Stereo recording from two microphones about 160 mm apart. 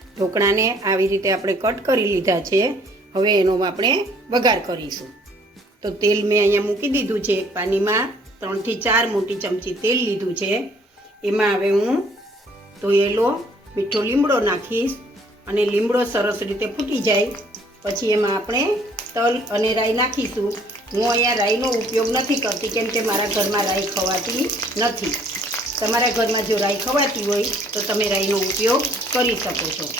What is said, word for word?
ઢોકળાને આવી રીતે આપણે કટ કરી લીધા છે. હવે એનો આપણે વઘાર કરીશું. તો તેલ મેં અહીંયા મૂકી દીધું છે એક પાનીમાં. ત્રણથી ચાર મોટી ચમચી તેલ લીધું છે. એમાં હવે હું તોયેલો મીઠો લીમડો નાખીશ અને લીમડો સરસ રીતે ફૂટી જાય પછી એમાં આપણે તલ અને રાઈ નાખીશું. હું અહીંયા રાઈનો ઉપયોગ નથી કરતી કેમ કે મારા ઘરમાં રાઈ ખવાતી નથી. તમારા ઘરમાં જો રાઈ ખવાતી હોય તો તમે રાઈનો ઉપયોગ કરી શકો છો.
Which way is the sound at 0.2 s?
20° right (ahead or behind).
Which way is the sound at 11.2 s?
Centre (ahead or behind).